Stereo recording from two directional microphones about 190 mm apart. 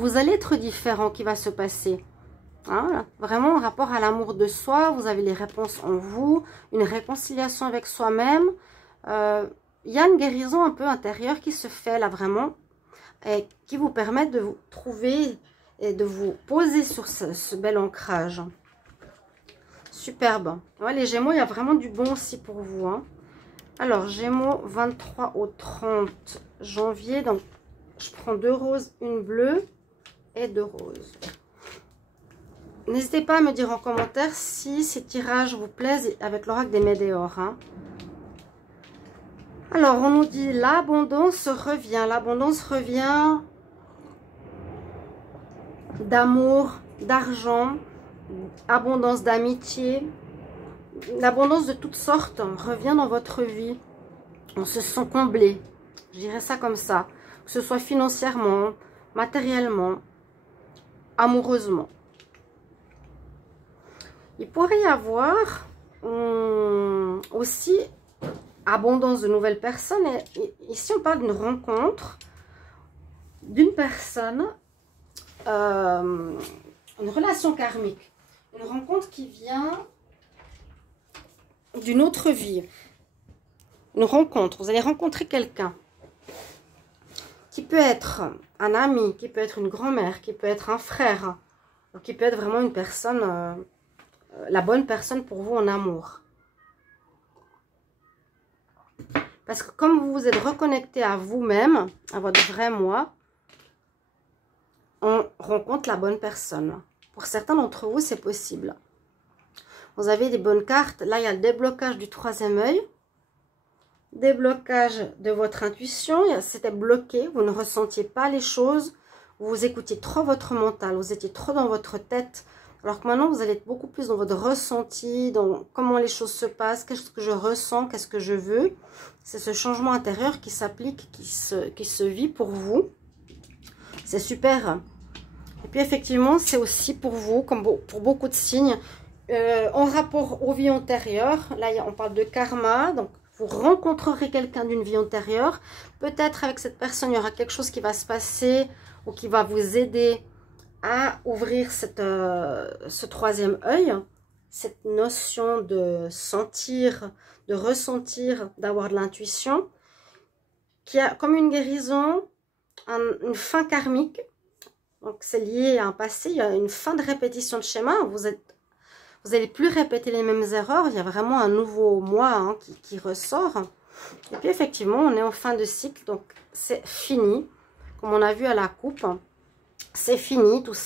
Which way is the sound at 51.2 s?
Centre (ahead or behind).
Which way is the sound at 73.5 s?
10° right (ahead or behind).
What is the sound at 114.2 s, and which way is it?
A woman's voice, 10° right (ahead or behind).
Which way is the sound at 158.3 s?
5° right (ahead or behind).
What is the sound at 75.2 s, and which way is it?
Speech, 5° right (ahead or behind).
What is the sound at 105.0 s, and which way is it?
Speech, 20° right (ahead or behind).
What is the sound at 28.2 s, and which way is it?
Speech, 10° left (ahead or behind).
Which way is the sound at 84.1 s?
Centre (ahead or behind).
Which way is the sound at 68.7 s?
10° right (ahead or behind).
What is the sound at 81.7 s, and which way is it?
Speech, 50° right (ahead or behind).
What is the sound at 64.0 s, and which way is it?
Speech, 10° right (ahead or behind).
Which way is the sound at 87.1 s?
20° right (ahead or behind).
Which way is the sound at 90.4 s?
5° right (ahead or behind).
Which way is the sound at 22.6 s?
10° right (ahead or behind).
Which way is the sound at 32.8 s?
5° right (ahead or behind).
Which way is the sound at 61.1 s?
5° right (ahead or behind).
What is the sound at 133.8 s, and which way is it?
Speech, 20° right (ahead or behind).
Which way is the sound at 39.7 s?
10° right (ahead or behind).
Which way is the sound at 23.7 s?
5° right (ahead or behind).